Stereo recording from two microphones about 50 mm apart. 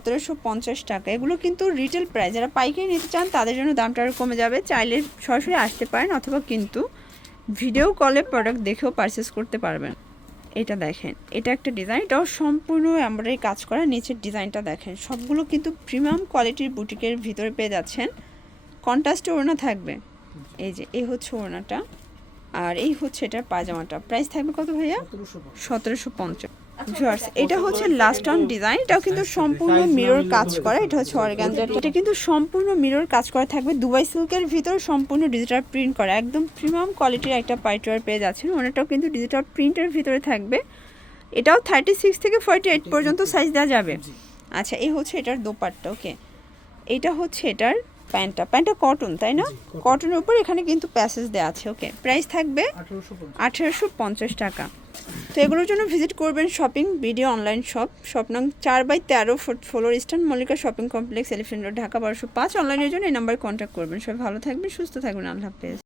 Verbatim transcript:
সতেরোশো পঞ্চাশ টাকা। এগুলো কিন্তু রিটেল প্রাইস, যারা পাইকারি নিতে চান তাদের জন্য দামটা আরও কমে যাবে। চাইলে সরাসরি আসতে পারেন অথবা কিন্তু ভিডিও কলে প্রোডাক্ট দেখেও পারচেস করতে পারবেন। এটা দেখেন, এটা একটা ডিজাইন, এটাও সম্পূর্ণ এমব্রয়ডারি কাজ করা। নিচের ডিজাইনটা দেখেন, সবগুলো কিন্তু প্রিমিয়াম কোয়ালিটির বুটিকের ভিতরে পেয়ে যাচ্ছেন। কন্ট্রাস্টে ওড়না থাকবে, এই যে এই হচ্ছে ওড়নাটা, আর এই হচ্ছে এটার পায়জামাটা। প্রাইস থাকবে কত ভাইয়া? সতেরোশো পঞ্চাশ। এটা হচ্ছে লাস্ট অন ডিজাইন, এটাও কিন্তু সম্পূর্ণ মিরর কাজ করা। এটা হচ্ছে অর্গানজা, এটা কিন্তু সম্পূর্ণ মিরর কাজ করা থাকবে। দুবাই সিল্কের ভিতর সম্পূর্ণ ডিজিটাল প্রিন্ট করা, একদম প্রিমিয়াম কোয়ালিটির একটা পাইটওয়ার পেয়ে যাচ্ছেন। ওনাটাও কিন্তু ডিজিটাল প্রিন্টের ভিতরে থাকবে। এটাও থার্টি সিক্স থেকে ফর্টি এইট পর্যন্ত সাইজ দেওয়া যাবে। আচ্ছা, এই হচ্ছে এটার দোপাট্টা। ওকে, এটা হচ্ছে এটার প্যান্টটা। প্যান্টটা কটন, তাই না? কটনের উপর এখানে কিন্তু প্যাসেজ দেওয়া আছে। ওকে, প্রাইস থাকবে আঠারোশো পঞ্চাশ টাকা। তো এগুলোর জন্য ভিজিট করবেন shopping video online shop, shop নং চার বাই তেরো, fourth floor, eastern Mallika shopping complex, elephant road, Dhaka বারোশো পাঁচ। অনলাইনের জন্য এই নাম্বারে কন্ট্যাক্ট করবেন। সবাই ভালো থাকবেন, সুস্থ থাকবেন। আল্লাহ হাফেজ।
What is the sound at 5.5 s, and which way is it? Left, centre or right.
Speech, left.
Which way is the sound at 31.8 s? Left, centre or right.
Centre.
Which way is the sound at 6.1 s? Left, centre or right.
Left.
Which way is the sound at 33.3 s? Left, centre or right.
Left.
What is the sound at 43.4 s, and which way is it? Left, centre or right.
Speech, left.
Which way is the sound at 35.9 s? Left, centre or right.
Centre.